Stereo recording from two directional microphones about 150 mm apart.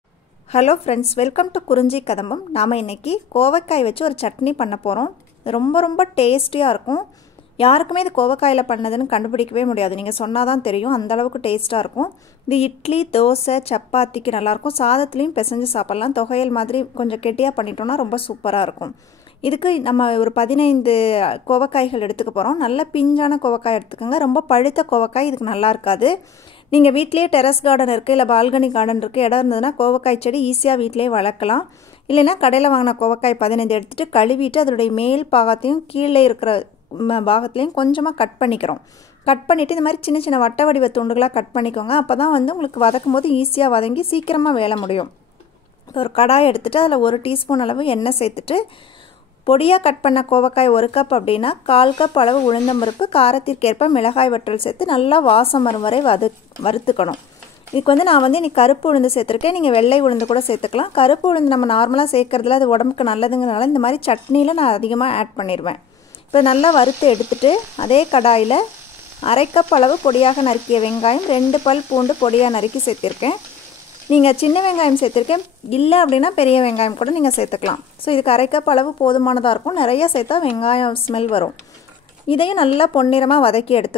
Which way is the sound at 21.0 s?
40° left (ahead or behind).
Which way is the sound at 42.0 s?
40° left (ahead or behind).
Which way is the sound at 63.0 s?
40° left (ahead or behind).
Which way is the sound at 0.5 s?
45° left (ahead or behind).